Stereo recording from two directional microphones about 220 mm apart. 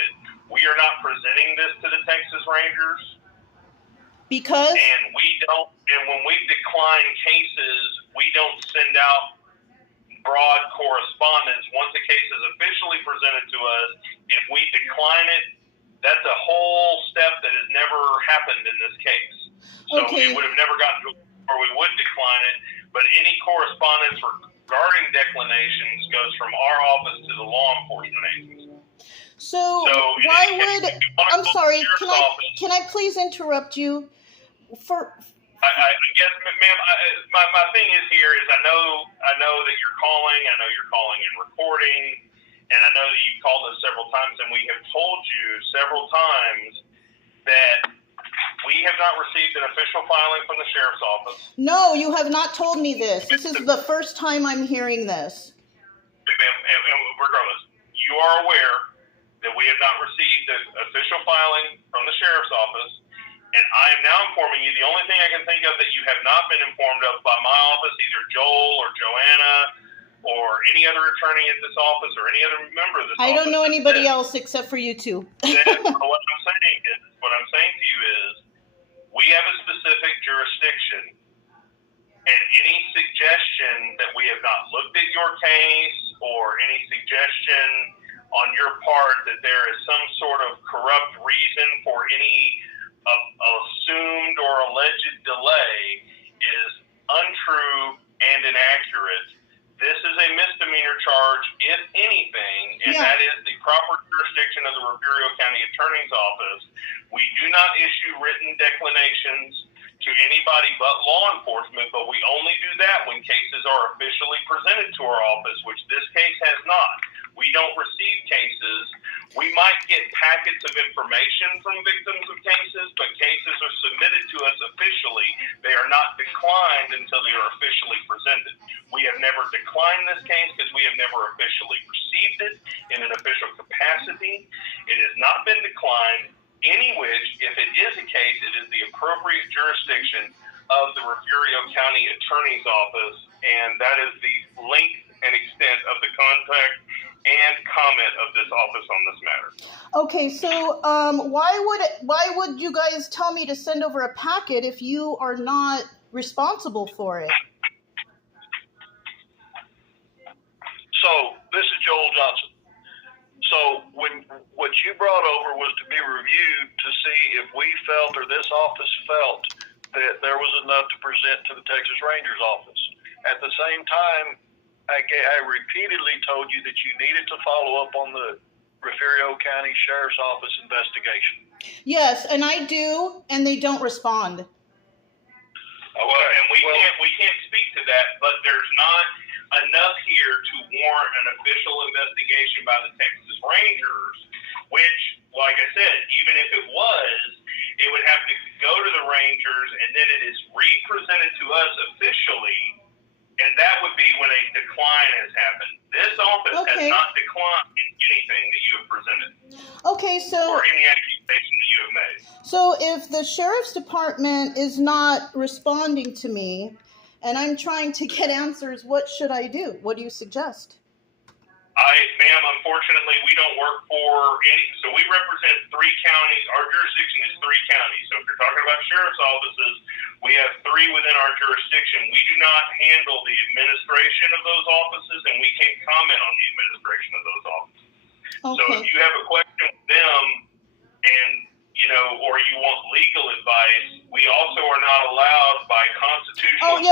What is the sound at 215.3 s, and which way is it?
Speech, 30° left (ahead or behind).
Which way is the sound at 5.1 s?
55° left (ahead or behind).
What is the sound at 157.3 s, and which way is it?
Gobble, 55° left (ahead or behind).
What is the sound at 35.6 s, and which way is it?
Speech, 65° left (ahead or behind).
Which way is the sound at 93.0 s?
60° left (ahead or behind).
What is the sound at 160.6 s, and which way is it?
Telephone, 55° left (ahead or behind).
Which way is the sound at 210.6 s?
55° left (ahead or behind).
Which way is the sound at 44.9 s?
70° left (ahead or behind).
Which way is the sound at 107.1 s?
60° left (ahead or behind).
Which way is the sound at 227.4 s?
60° left (ahead or behind).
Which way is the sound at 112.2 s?
60° left (ahead or behind).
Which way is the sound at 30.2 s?
20° left (ahead or behind).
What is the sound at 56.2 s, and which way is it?
Telephone, 65° left (ahead or behind).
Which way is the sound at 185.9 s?
65° left (ahead or behind).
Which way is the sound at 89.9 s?
65° left (ahead or behind).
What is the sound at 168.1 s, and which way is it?
Speech, 60° left (ahead or behind).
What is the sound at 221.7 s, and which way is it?
Speech, 60° left (ahead or behind).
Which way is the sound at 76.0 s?
70° left (ahead or behind).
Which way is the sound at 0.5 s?
60° left (ahead or behind).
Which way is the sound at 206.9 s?
65° left (ahead or behind).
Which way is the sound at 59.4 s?
65° left (ahead or behind).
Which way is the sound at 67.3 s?
65° left (ahead or behind).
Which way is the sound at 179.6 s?
60° left (ahead or behind).